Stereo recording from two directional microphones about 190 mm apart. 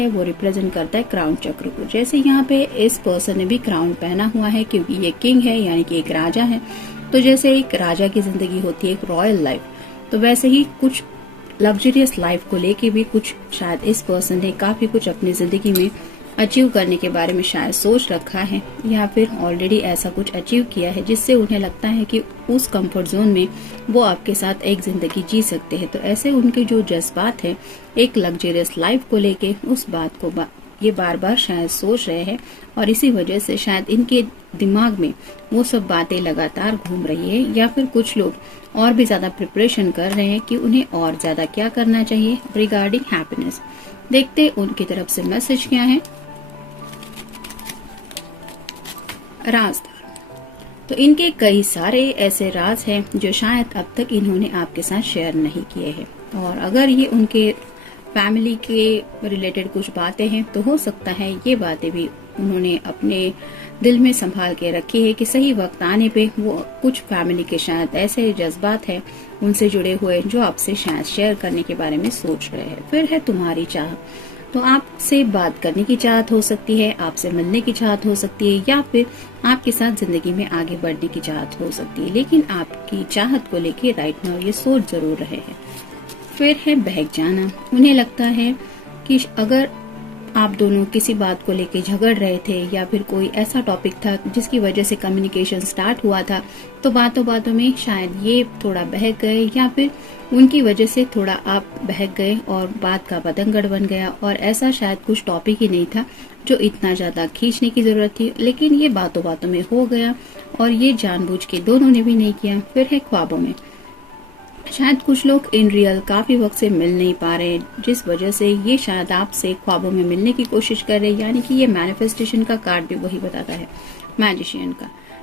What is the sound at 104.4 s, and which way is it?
Speech, 50° left (ahead or behind).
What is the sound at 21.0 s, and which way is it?
Speech, 50° left (ahead or behind).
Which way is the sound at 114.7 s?
50° left (ahead or behind).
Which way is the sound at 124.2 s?
50° left (ahead or behind).